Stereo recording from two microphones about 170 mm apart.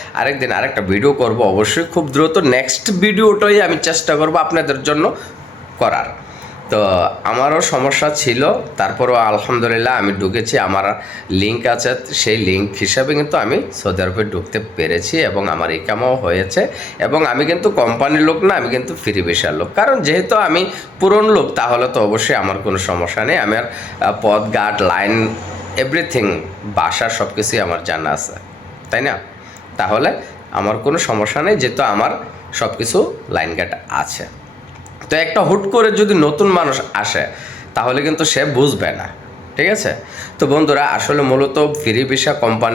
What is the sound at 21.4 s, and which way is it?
Speech, 5° right (ahead or behind).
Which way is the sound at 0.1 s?
5° right (ahead or behind).